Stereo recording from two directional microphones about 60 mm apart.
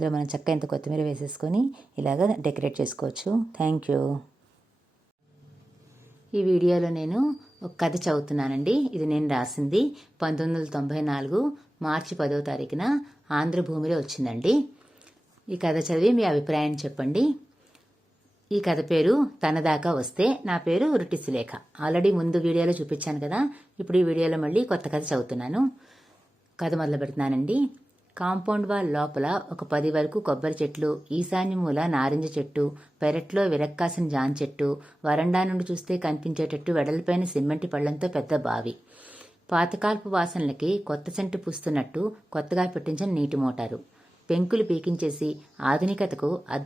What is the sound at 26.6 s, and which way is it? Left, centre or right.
Speech, centre.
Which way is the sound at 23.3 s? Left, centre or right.
Right.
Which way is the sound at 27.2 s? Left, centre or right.
Right.